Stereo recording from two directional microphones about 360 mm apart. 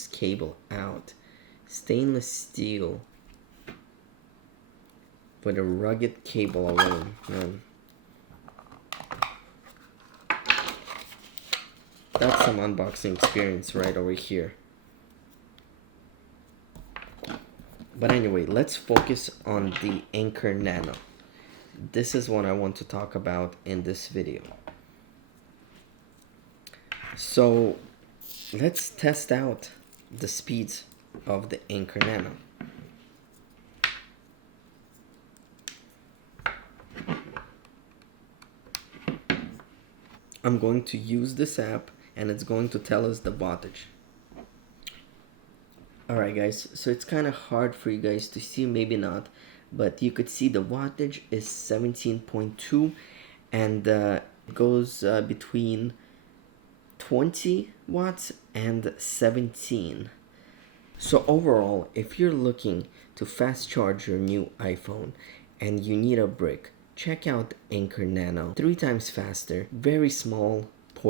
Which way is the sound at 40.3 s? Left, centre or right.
Left.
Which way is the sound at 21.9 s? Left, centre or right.
Left.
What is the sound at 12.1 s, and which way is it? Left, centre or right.
Speech, left.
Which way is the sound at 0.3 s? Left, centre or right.
Left.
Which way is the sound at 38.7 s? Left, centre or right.
Left.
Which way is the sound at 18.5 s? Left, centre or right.
Left.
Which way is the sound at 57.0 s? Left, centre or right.
Left.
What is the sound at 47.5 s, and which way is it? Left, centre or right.
Speech, left.